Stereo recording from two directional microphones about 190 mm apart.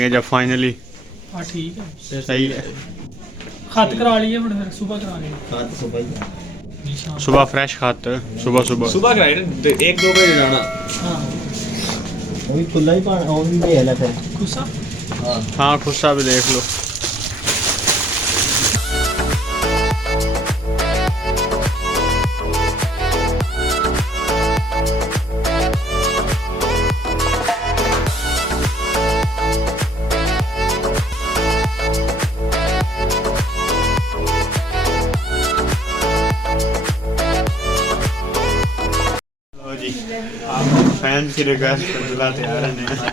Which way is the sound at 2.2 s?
Centre (ahead or behind).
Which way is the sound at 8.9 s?
40° left (ahead or behind).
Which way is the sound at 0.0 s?
Centre (ahead or behind).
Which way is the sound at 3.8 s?
5° left (ahead or behind).